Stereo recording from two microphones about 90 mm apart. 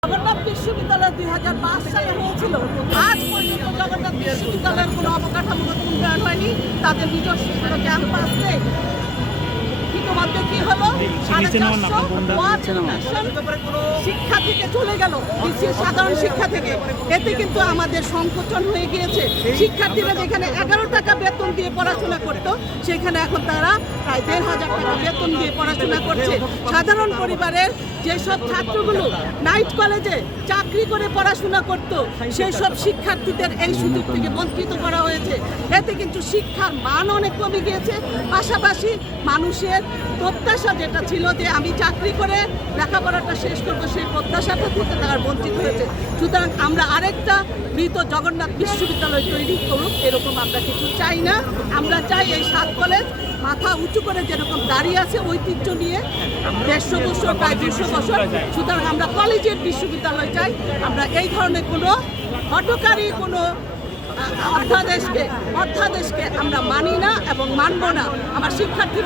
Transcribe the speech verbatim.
জগন্নাথ বিশ্ববিদ্যালয় দুই হাজার পাঁচ সালে হয়েছিল, আজ পর্যন্ত জগন্নাথ বিশ্ববিদ্যালয়ের কোনো অবকাঠামোগত উন্নয়ন হয়নি। তাদের নিজস্ব কোনো ক্যাম্পাস নেই। ইতিমধ্যে কি হলো, শিক্ষা থেকে চলে গেল সাধারণ শিক্ষা থেকে। এতে কিন্তু আমাদের সংকোচন হয়ে গিয়েছে। শিক্ষার্থীরা যেখানে এগারো টাকা বেতন দিয়ে পড়াশোনা করত, সেখানে এখন তারা প্রায় দেড় হাজার টাকা বেতন দিয়ে পড়াশোনা করছে। সাধারণ পরিবারের যেসব ছাত্রগুলো নাইট কলেজে চাকরি করে পড়াশোনা করত, সেই সব শিক্ষার্থীদের এই সুযোগ থেকে বঞ্চিত করা হয়েছে। এতে কিন্তু শিক্ষার মান অনেক কমে গিয়েছে। পাশাপাশি মানুষের প্রত্যাশা যেটা ছিল যে আমি চাকরি করে লেখাপড়াটা শেষ করবো, সেই প্রত্যাশাটা থেকে তারা বঞ্চিত হয়েছে। সুতরাং আমরা আরেকটা মৃত জগন্নাথ বিশ্ববিদ্যালয় তৈরি করুক, এরকম আমরা কিছু চাই না। আমরা চাই এই সাত কলেজ মাথা উঁচু করে যেরকম দাঁড়িয়ে আছে ঐতিহ্য নিয়ে দেড়শো বছর প্রায় দুশো বছর। সুতরাং আমরা কলেজের বিশ্ববিদ্যালয় চাই। আমরা এই ধরনের কোনো হঠকারী কোনো অধ্যাদেশকে অধ্যাদেশকে আমরা মানি না এবং মানব না। আমার শিক্ষার্থী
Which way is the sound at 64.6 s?
5° right (ahead or behind).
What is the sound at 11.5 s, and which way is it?
Speech, 70° right (ahead or behind).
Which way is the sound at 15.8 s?
10° right (ahead or behind).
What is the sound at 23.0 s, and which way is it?
Speech, 5° right (ahead or behind).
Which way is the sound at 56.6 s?
5° right (ahead or behind).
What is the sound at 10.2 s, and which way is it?
Speech, 10° right (ahead or behind).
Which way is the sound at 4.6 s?
10° right (ahead or behind).